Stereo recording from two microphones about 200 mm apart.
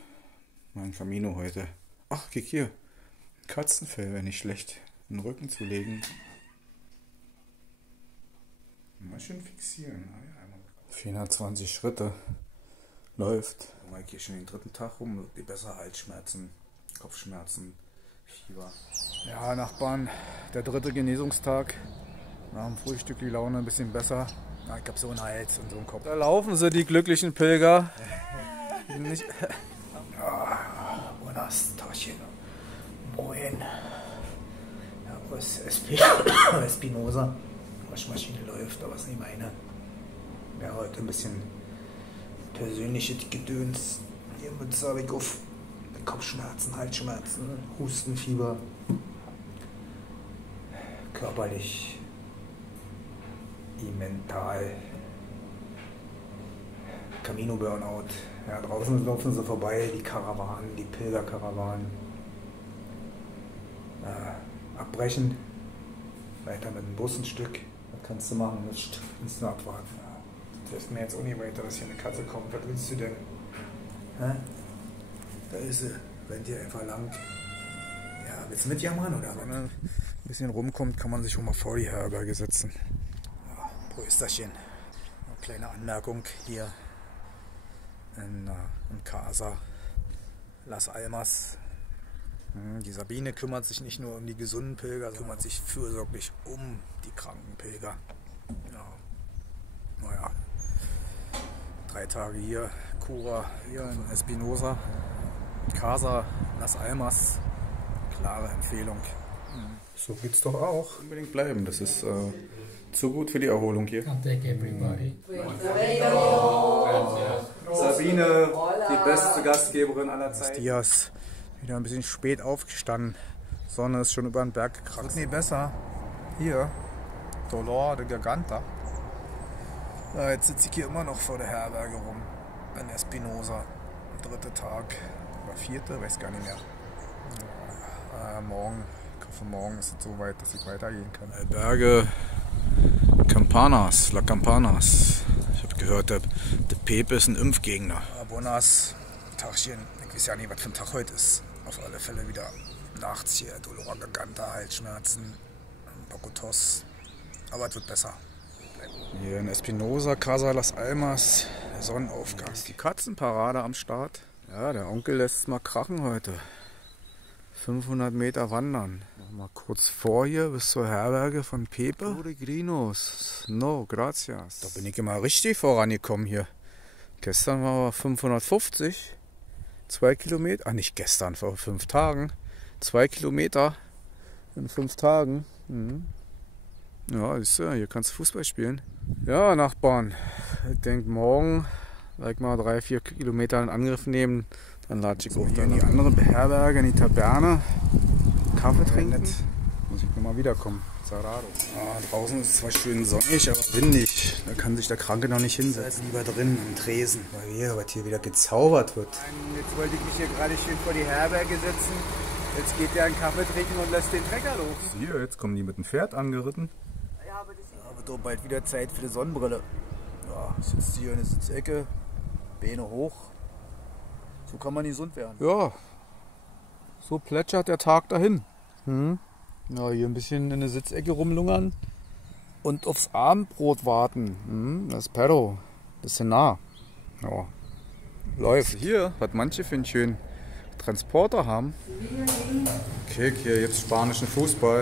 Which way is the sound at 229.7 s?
20° left (ahead or behind).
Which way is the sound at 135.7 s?
5° right (ahead or behind).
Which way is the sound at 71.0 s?
Centre (ahead or behind).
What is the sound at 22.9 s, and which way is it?
Speech, 5° right (ahead or behind).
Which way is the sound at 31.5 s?
Centre (ahead or behind).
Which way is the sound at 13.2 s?
15° right (ahead or behind).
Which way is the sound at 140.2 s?
5° right (ahead or behind).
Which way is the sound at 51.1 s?
10° left (ahead or behind).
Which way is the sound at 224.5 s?
15° right (ahead or behind).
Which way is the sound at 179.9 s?
10° right (ahead or behind).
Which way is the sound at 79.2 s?
10° left (ahead or behind).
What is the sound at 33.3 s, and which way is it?
Speech, 10° left (ahead or behind).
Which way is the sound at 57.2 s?
Centre (ahead or behind).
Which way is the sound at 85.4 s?
5° right (ahead or behind).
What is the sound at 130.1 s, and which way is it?
Speech, 5° right (ahead or behind).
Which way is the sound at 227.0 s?
10° left (ahead or behind).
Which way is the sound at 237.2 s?
5° left (ahead or behind).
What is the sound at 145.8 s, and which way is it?
Speech, centre (ahead or behind).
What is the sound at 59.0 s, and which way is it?
A man's voice, 10° left (ahead or behind).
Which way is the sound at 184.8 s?
15° right (ahead or behind).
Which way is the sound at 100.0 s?
5° right (ahead or behind).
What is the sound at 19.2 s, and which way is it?
Speech, 5° right (ahead or behind).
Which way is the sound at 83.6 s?
5° right (ahead or behind).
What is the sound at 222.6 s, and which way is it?
Speech, 15° right (ahead or behind).